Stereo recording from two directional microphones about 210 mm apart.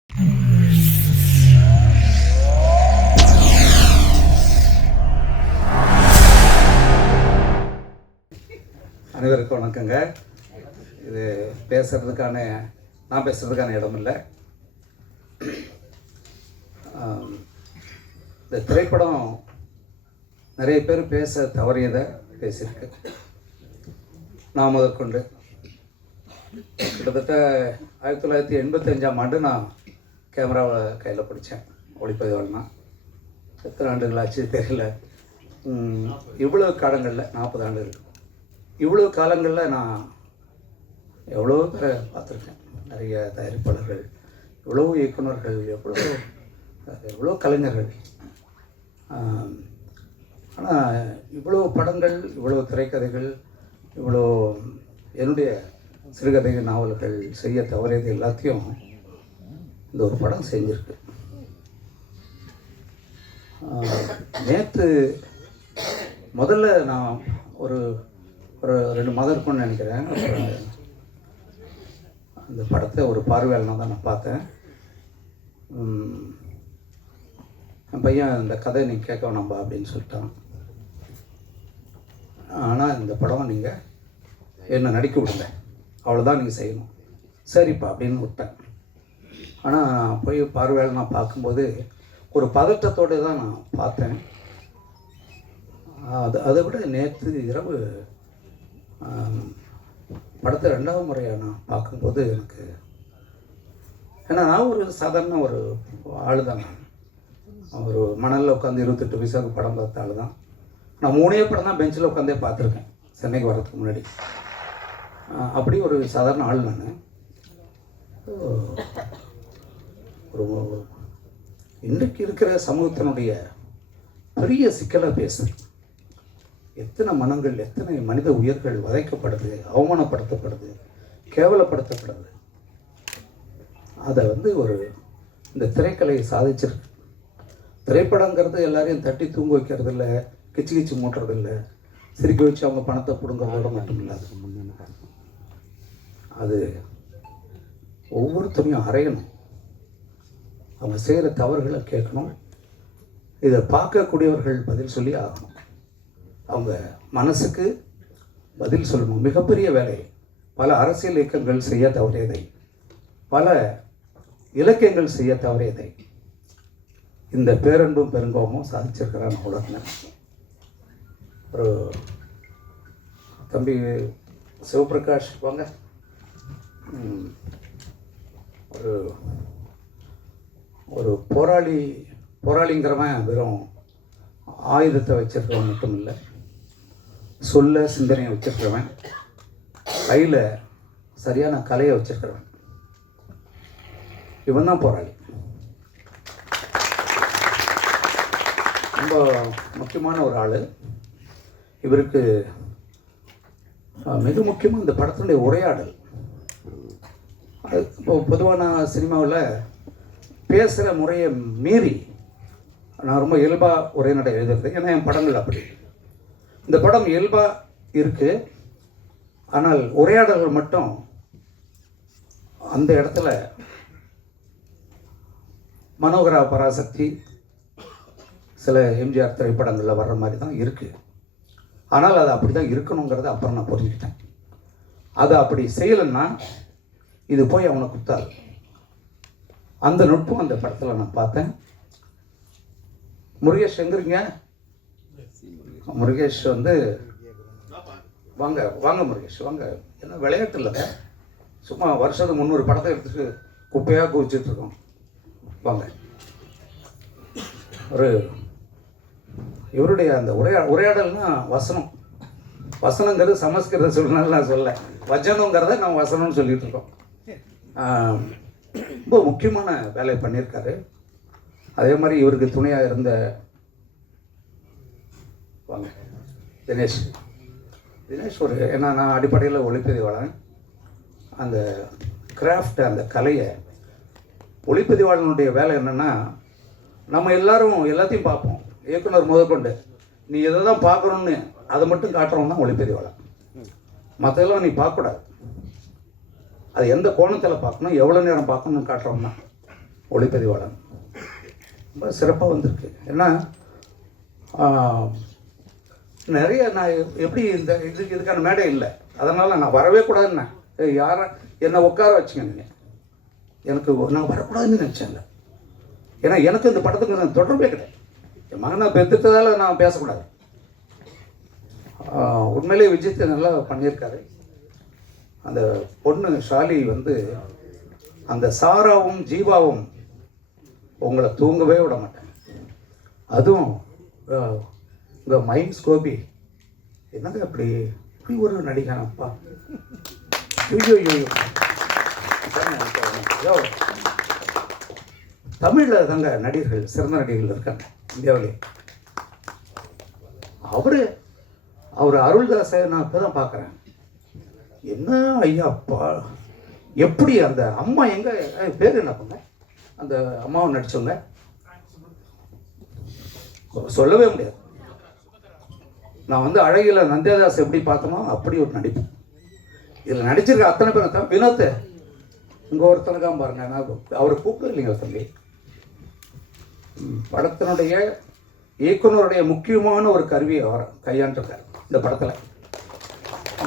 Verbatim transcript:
அனைவருக்கும் வணக்கங்க. இது பேசுகிறதுக்கான நான் பேசுகிறதுக்கான இடம் இல்லை. இந்த திரைப்படம் நிறைய பேர் பேச தவறியதை பேசியிருக்கு. நான் முதற்கொண்டு கிட்டத்தட்ட ஆயிரத்தி தொள்ளாயிரத்தி எண்பத்தி அஞ்சாம் ஆண்டு நான் கேமராவை கையில் பிடிச்சேன். ஒளிப்பதிவாளனா எத்தனை ஆண்டுகள் ஆச்சு தெரியல. இவ்வளோ காலங்களில் நாற்பது ஆண்டு இருக்கு. இவ்வளோ காலங்களில் நான் எவ்வளோ பேரை பார்த்துருக்கேன். நிறைய தயாரிப்பாளர்கள், எவ்வளோ இயக்குநர்கள், எவ்வளோ எவ்வளோ கலைஞர்கள். ஆனால் இவ்வளோ படங்கள், இவ்வளோ திரைக்கதைகள், இவ்வளோ என்னுடைய சிறுகதைகள், நாவல்கள் செய்ய தவறியது எல்லாத்தையும் இந்த ஒரு படம் செஞ்சுருக்கு. நேற்று முதல்ல நான் ஒரு ஒரு ரெண்டு மாதம் இருக்கும்னு நினைக்கிறேன். அந்த படத்தை ஒரு பார்வையாளனாக தான் நான் பார்த்தேன். என் பையன் இந்த கதை நீங்கள் கேட்க வேணாம்பா அப்படின்னு சொல்லிட்டான். ஆனால் இந்த படம் நீங்கள் என்ன நடிக்க விடுங்க, அவ்வளோதான் நீங்கள் செய்யணும். சரிப்பா அப்படின்னு விட்டேன். ஆனால் போய் பார்வையாளர் நான் பார்க்கும்போது ஒரு பதட்டத்தோடு தான் நான் பார்த்தேன். அது அதை விட நேற்று இரவு படத்தை ரெண்டாவது முறையாக நான் பார்க்கும்போது எனக்கு, ஏன்னா நான் ஒரு சாதாரண ஒரு ஆள் தான். நான் ஒரு மணலில் உட்காந்து இருபத்தெட்டு வயசாக படம் பார்த்த ஆள் தான். நான் மூணே படம் தான் பெஞ்சில் உட்காந்தே பார்த்துருக்கேன் சென்னைக்கு வர்றதுக்கு முன்னாடி. அப்படி ஒரு சாதாரண ஆள் நான். ஒரு இன்றைக்கு இருக்கிற சமூகத்தினுடைய பெரிய சிக்கலாக பேசுகிறேன். எத்தனை மனங்கள், எத்தனை மனித உயிர்கள் வதைக்கப்படுது, அவமானப்படுத்தப்படுது, கேவலப்படுத்தப்படுது. அதை வந்து ஒரு இந்த திரைக்கலை சாதிச்சிருக்கு. திரைப்படங்கிறது எல்லாரையும் தட்டி தூங்க வைக்கிறது இல்லை, கிச்சு கிச்சு மூட்டுறது இல்லை, சிரிக்க வச்சு அவங்க பணத்தை பிடுங்கிறதோட மட்டும் இல்லாது அது ஒவ்வொருத்தரையும் அறையணும். அவங்க செய்கிற தவறுகளை கேட்கணும். இதை பார்க்கக்கூடியவர்கள் பதில் சொல்லி ஆகணும். அவங்க மனசுக்கு பதில் சொல்லணும். மிகப்பெரிய வேலை. பல அரசியல் இயக்கங்கள் செய்ய தவறியதை, பல இலக்கியங்கள் செய்ய தவறியதை இந்த பேரன்பும் பெருங்கோமும் சாதிச்சிருக்கிறான் உலகினர். ஒரு தம்பி சிவபிரகாஷ் வாங்க, ஒரு ஒரு போராளி போராளிங்கிறவன் வெறும் ஆயுதத்தை வச்சிருக்கிறவன் மட்டும் இல்லை, சொல்ல சிந்தனையை வச்சிருக்கிறவன், கையில் சரியான கலையை வச்சிருக்கிறவன். இவன் தான் போராளி. ரொம்ப முக்கியமான ஒரு ஆள். இவருக்கு மிக முக்கியமாக இந்த படத்தினுடைய உரையாடல். அது இப்போ பொதுவாக நான் சினிமாவில் பேசுகிற முறையை மீறி நான் ரொம்ப இயல்பாக உரைநடை எழுதுறது, ஏன்னா என் படங்கள் அப்படி. இந்த படம் இயல்பாக இருக்குது, ஆனால் உரையாடல்கள் மட்டும் அந்த இடத்துல மனோகரா பராசக்தி சில எம்ஜிஆர் திரைப்படங்களில் வர்ற மாதிரி தான் இருக்குது. ஆனால் அது அப்படி தான் இருக்கணுங்கிறத அப்புறம் நான் புரிஞ்சுக்கிட்டேன். அதை அப்படி செய்யலைன்னா இது போய் அவனை குத்தாது. அந்த நுட்பம் அந்த படத்தில் நான் பார்த்தேன். முருகேஷ் எங்கிறீங்க? முருகேஷ் வந்து வாங்க வாங்க முருகேஷ் வாங்க. ஏன்னா விளையாட்டு இல்லைங்க, சும்மா வருஷத்துக்கு முந்நூறு படத்தை எடுத்துட்டு குப்பையாக குவிச்சிட்ருக்கோம். வாங்க. ஒரு இவருடைய அந்த உரையா உரையாடல்னா வசனம் வசனங்கிறது சமஸ்கிருத சொல்லணும்னு நான் சொல்ல, வச்சனங்கிறத நான் வசனம்னு சொல்லிகிட்டு இருக்கோம். ரொம்ப முக்கியமான வேலையை பண்ணியிருக்காரு. அதே மாதிரி இவருக்கு துணையாக இருந்த வாங்க தினேஷ் தினேஷ் ஒரு ஏன்னா நான் அடிப்படையில் ஒளிப்பதிவாளன். அந்த கிராஃப்ட், அந்த கலையை, ஒளிப்பதிவாளனுடைய வேலை என்னென்னா, நம்ம எல்லாரும் எல்லாத்தையும் பார்ப்போம், இயக்குனர் முதற்கொண்டு. நீ எதை தான் பார்க்குறோன்னு அதை மட்டும் காட்டுறோம் தான் ஒளிப்பதிவாளன். மற்றதெல்லாம் நீ பார்க்கக்கூடாது. அது எந்த கோணத்தில் பார்க்கணும், எவ்வளோ நேரம் பார்க்கணும்னு காட்டுறோம் தான் ஒளிப்பதிவாளன். ரொம்ப சிறப்பாக வந்திருக்கு. ஏன்னா நிறைய நான் எப்படி இந்த இதுக்கு இதுக்கான மேடை இல்லை, அதனால் நான் வரவே கூடாதுன்னு யாரை என்னை உட்கார வச்சுங்க. நீங்கள் எனக்கு நான் வரக்கூடாதுன்னு நினச்சேன்ல. ஏன்னா எனக்கு இந்த படத்துக்கு தொடர்பே கிடையாது. என் மகனை பெற்றுட்டதால் நான் பேசக்கூடாது. உண்மையிலே விஜயத்தை நல்லா பண்ணியிருக்காரு. அந்த பொண்ணு ஷாலி வந்து அந்த சாராவும் ஜீவாவும் உங்களை தூங்கவே விட மாட்டேன். அதுவும் இந்த மைன்ஸ் கோபி என்னங்க அப்படி இப்படி ஒரு நடிகன் அப்பா. ஐயோ ஐயோ தமிழில் தாங்க நடிகர்கள், சிறந்த நடிகர்கள் இருக்காங்க இந்தியாவிலே. அவரு அவர் அருள்தாஸை நான் இப்போ தான் பார்க்குறேன். என்ன ஐயா அப்பா, எப்படி அந்த அம்மா எங்கே பேர் என்ன பண்ண அந்த அம்மாவை நடிச்சவங்க சொல்லவே முடியாது. நான் வந்து அழகில நந்தியாதாஸ் எப்படி பார்த்தோமோ அப்படி ஒரு நடிப்பு இதில் நடிச்சிருக்க அத்தனை பேர் தான். வினோத் இங்கே ஒருத்தனுக்காக பாருங்க, நான் அவரை கூப்பிட்டு இல்லைங்க தம்பி. படத்தினுடைய இயக்குனருடைய முக்கியமான ஒரு கருவியை அவர் கையாண்டிருக்கார் இந்த படத்தில்.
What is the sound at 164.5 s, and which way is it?
A man's voice, 50° right (ahead or behind).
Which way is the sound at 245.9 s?
50° right (ahead or behind).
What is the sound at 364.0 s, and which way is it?
Speech, 55° right (ahead or behind).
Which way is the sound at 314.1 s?
55° right (ahead or behind).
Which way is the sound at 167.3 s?
55° right (ahead or behind).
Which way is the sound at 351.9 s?
50° right (ahead or behind).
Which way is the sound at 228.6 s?
50° right (ahead or behind).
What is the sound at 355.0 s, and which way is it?
A man's voice, 55° right (ahead or behind).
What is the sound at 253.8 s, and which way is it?
Speech, 50° right (ahead or behind).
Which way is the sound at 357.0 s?
55° right (ahead or behind).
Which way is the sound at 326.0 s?
50° right (ahead or behind).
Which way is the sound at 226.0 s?
55° right (ahead or behind).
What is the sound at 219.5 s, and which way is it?
Speech, 55° right (ahead or behind).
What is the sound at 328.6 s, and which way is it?
Speech, 55° right (ahead or behind).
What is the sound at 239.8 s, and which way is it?
Speech, 55° right (ahead or behind).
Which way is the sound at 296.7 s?
55° right (ahead or behind).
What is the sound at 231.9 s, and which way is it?
Speech, 50° right (ahead or behind).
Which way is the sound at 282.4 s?
55° right (ahead or behind).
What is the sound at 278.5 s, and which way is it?
Speech, 55° right (ahead or behind).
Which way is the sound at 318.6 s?
55° right (ahead or behind).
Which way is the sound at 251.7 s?
50° right (ahead or behind).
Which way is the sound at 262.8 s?
55° right (ahead or behind).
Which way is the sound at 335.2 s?
50° right (ahead or behind).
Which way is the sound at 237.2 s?
50° right (ahead or behind).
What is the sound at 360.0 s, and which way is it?
A man's voice, 55° right (ahead or behind).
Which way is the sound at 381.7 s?
50° right (ahead or behind).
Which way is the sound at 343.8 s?
30° left (ahead or behind).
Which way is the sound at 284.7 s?
55° right (ahead or behind).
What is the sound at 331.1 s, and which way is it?
Speech, 55° right (ahead or behind).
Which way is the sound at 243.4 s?
55° right (ahead or behind).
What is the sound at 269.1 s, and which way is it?
Speech, 55° right (ahead or behind).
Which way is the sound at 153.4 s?
55° right (ahead or behind).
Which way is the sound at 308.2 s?
55° right (ahead or behind).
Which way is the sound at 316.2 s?
55° right (ahead or behind).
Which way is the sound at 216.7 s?
50° right (ahead or behind).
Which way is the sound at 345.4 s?
55° right (ahead or behind).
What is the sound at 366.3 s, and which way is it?
A man's voice, 50° right (ahead or behind).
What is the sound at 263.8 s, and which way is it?
Speech, 50° right (ahead or behind).